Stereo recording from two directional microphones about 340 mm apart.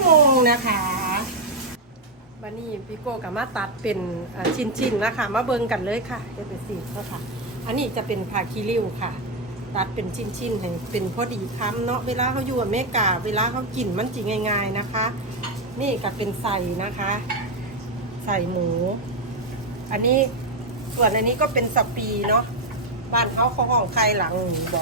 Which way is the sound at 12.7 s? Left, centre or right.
Centre.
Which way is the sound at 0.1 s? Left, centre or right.
Right.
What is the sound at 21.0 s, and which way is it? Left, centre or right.
A woman's voice, right.